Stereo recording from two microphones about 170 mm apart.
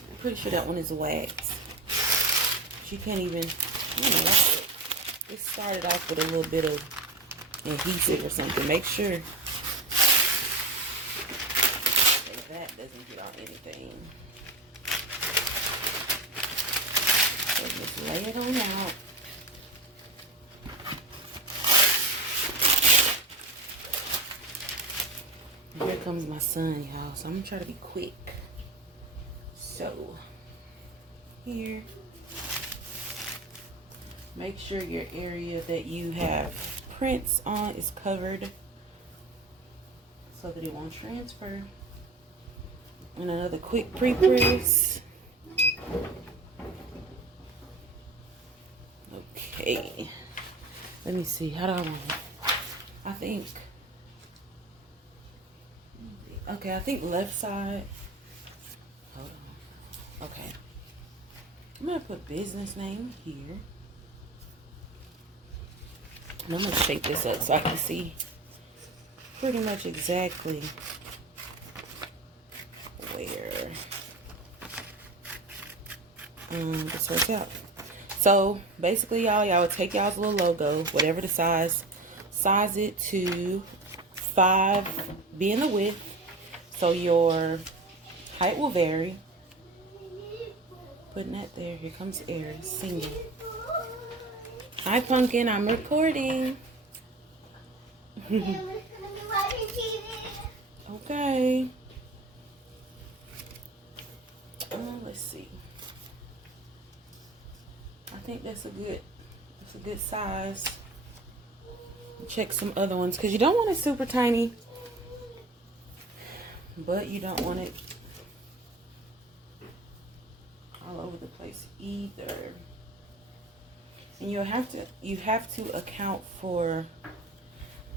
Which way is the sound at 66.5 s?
30° right (ahead or behind).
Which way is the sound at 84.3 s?
50° right (ahead or behind).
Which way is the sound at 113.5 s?
25° right (ahead or behind).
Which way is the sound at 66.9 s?
45° right (ahead or behind).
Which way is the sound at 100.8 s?
45° right (ahead or behind).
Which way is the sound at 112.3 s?
45° right (ahead or behind).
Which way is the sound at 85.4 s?
50° right (ahead or behind).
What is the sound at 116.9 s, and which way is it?
Speech, 60° right (ahead or behind).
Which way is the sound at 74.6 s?
5° right (ahead or behind).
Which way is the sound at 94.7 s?
40° right (ahead or behind).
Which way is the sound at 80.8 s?
25° right (ahead or behind).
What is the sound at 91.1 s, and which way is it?
Speech, 35° right (ahead or behind).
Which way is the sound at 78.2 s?
45° right (ahead or behind).